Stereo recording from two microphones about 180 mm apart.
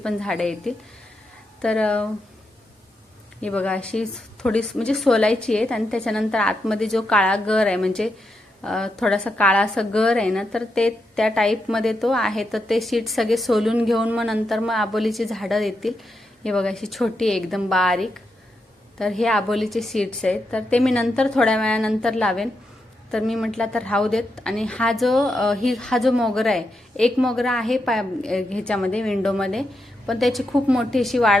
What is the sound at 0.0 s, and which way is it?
A woman's voice, 5° left (ahead or behind).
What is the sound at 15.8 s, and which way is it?
A woman's voice, centre (ahead or behind).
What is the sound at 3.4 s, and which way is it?
A woman's voice, 5° left (ahead or behind).